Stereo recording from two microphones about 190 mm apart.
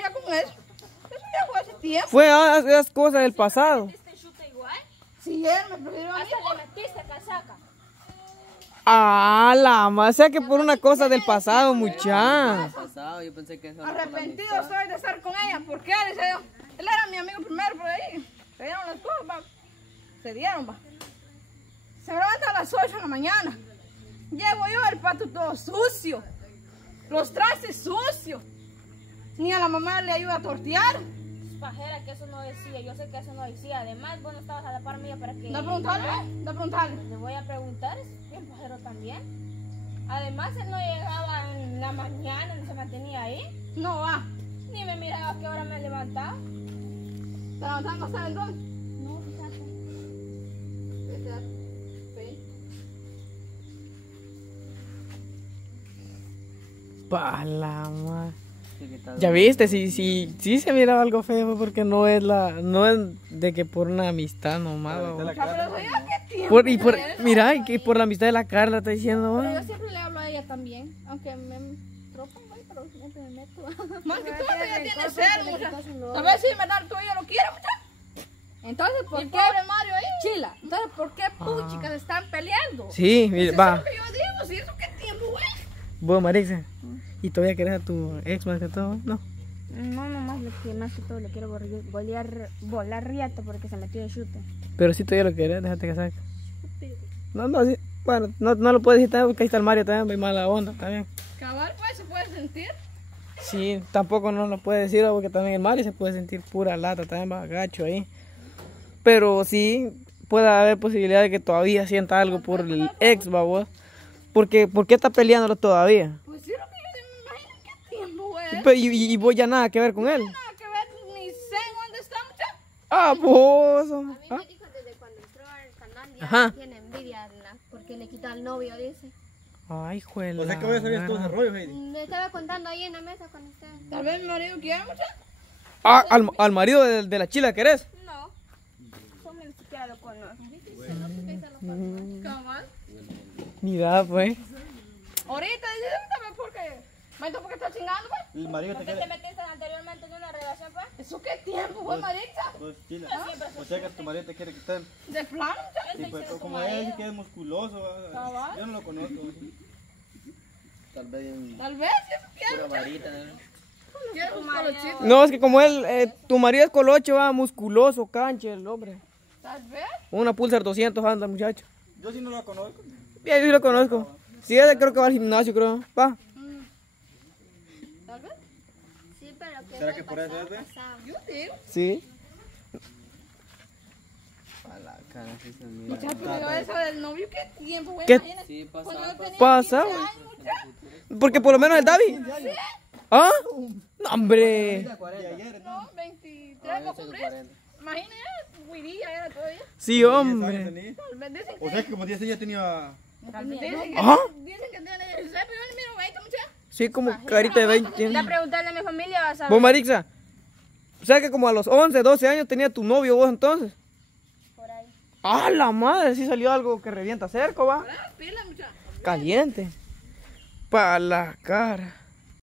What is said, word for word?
Con eso. Eso ya fue hace tiempo. Fue a, a, a cosas del pasado. ¿Metiste chuta igual? Sí, él me prefirió a mí. ¿Hasta le metiste casaca? Ah, la más, o sea que por una cosa del pasado, muchacha. Yo pensé que eso arrepentido soy de estar con ella. ¿Por qué? Dice yo. Él era mi amigo primero por ahí. Se dieron las cosas, va. Se dieron, va. Se levanta a las ocho de la mañana. Llego yo, el pato todo sucio. Los trastes sucios. Ni a la mamá le ayuda a tortear. Pajera, que eso no decía. Yo sé que eso no decía. Además, vos no estabas a la par mía para que... ¿Da preguntarle? ¿Da preguntarle? Le voy a preguntar. El pajero también. Además, él no llegaba en la mañana, no se mantenía ahí. No va. Ni me miraba a qué hora me levantaba. ¿Te levantaba más tarde entonces? No, fíjate. Palama. Ya viste, si si, si se miraba algo feo porque no es la no es de que por una amistad nomás. Por, y por mira, y que por la amistad de la Carla está diciendo. Pero yo siempre le hablo a ella también, aunque me tropan, pero siempre me meto. Más que todo ella tiene celo, a ver si verdad tú ella lo quiere, muchacha. Entonces, ¿por qué Mario ahí? Chila, entonces, ¿por qué puchicas están peleando? Sí, mira, va. Eso es lo que yo digo, si eso qué tiempo es. Vos, Marisa. ¿Y todavía querés a tu ex más que todo? No. No, nomás lo que más que todo le quiero volar, volar riata porque se metió de chute. Pero si todavía lo querés, déjate casar. No, no, sí, bueno, no, no lo puedes decir también porque ahí está el Mario también, ve mala onda, está bien. Cabal, pues, ¿se puede sentir? Sí, tampoco no lo puede decir porque también el Mario se puede sentir pura lata, también va gacho ahí. Pero sí, puede haber posibilidad de que todavía sienta algo por el ex, babos. Porque, ¿por qué está peleándolo todavía? Pero, y, y, y vos ya nada que ver con él. No nada que ver, ni sé dónde está, muchacha. Ah, vos. A mí ¿Ah? me dijo desde cuando entró al canal ya Ajá. tiene envidia porque le quitó al novio, dice. Ay, juela. O sea que voy a saber todos los rollos, Heidi. Me estaba contando ahí en la mesa con usted. Tal vez mi marido quiere, muchacha. Ah, al, al marido de, de la chila querés. No. Son ni siquiera lo conozco. Mm. ¿Cómo? Mira, pues. Ahorita dice, ¿por qué? ¿Por qué estás chingando, pues? El marido te, te metiste anteriormente en una relación, pues? ¿Eso qué tiempo, pues, Maritza? Pues, chila. ¿Ah? O sea que tu marido te quiere quitar. ¿De plano, ya? Sí, pues, como él dice que es musculoso. ¿Cabal? Yo no lo conozco. Tal vez. Tal vez, si eso quiere. Pura varita, ¿no? No, es que como él, eh, tu marido es colocho, va, musculoso, canche, el hombre. Tal vez. Una Pulsar doscientos anda, muchacho. Yo sí no lo conozco. Bien, yo sí lo conozco. Sí, ese creo que va al gimnasio, creo. Va. ¿Será que por eso es, ve? Yo digo. Sí. A la cara, sí se mira. Muchacho, pero eso del novio, ¿qué tiempo, güey? ¿Qué? Sí, pasa. Pasa, güey. Porque por lo menos el David. ¿Sí? ¿Ah? No, hombre. No, veintitrés, ¿lo cumplís? Imagínate, güiría era todavía. Sí, hombre. O sea que como diez años tenía... ¿Ah? Dicen que tiene dieciséis, pero yo le miro veinte, muchachos. Sí, como carita de veinte. La preguntarle a mi familia vas a ver. Vos, Marixa, o sea que como a los once, doce años tenía tu novio vos entonces. Por ahí. ¡Ah, la madre! Sí salió algo que revienta cerco, va. Pila, muchacha. Caliente. Pa' la cara.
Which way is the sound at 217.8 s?
50° right (ahead or behind).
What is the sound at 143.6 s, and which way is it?
Speech, 20° left (ahead or behind).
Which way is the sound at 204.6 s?
50° right (ahead or behind).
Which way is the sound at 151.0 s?
20° right (ahead or behind).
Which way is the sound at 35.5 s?
15° right (ahead or behind).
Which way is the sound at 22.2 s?
15° right (ahead or behind).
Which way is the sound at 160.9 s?
55° right (ahead or behind).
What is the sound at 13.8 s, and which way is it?
A woman's voice, 20° left (ahead or behind).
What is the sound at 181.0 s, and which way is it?
Speech, 65° right (ahead or behind).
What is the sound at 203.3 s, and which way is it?
Speech, centre (ahead or behind).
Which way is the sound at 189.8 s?
15° right (ahead or behind).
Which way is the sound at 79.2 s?
20° right (ahead or behind).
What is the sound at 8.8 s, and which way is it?
Speech, 5° left (ahead or behind).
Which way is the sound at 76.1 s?
25° right (ahead or behind).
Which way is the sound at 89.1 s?
15° left (ahead or behind).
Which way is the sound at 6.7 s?
30° left (ahead or behind).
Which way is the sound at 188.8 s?
20° right (ahead or behind).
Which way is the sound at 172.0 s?
20° right (ahead or behind).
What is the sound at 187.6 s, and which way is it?
Speech, 15° right (ahead or behind).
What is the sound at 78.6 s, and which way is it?
A woman's voice, 25° left (ahead or behind).